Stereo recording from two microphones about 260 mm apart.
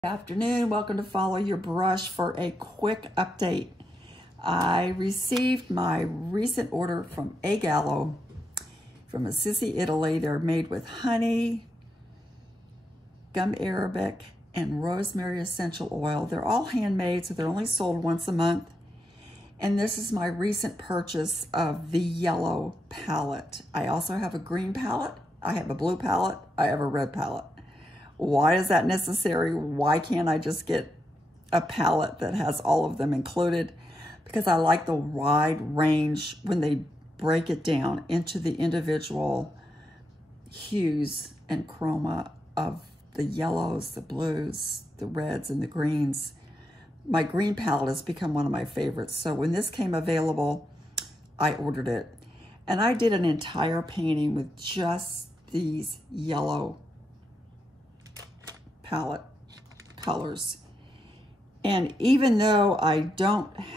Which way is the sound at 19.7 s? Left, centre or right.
Centre.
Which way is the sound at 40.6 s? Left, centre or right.
Centre.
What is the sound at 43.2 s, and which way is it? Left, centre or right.
Speech, centre.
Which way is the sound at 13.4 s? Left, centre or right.
Centre.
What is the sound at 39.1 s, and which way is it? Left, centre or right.
Speech, centre.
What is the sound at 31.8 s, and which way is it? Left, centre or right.
Speech, centre.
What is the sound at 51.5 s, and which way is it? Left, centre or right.
Speech, centre.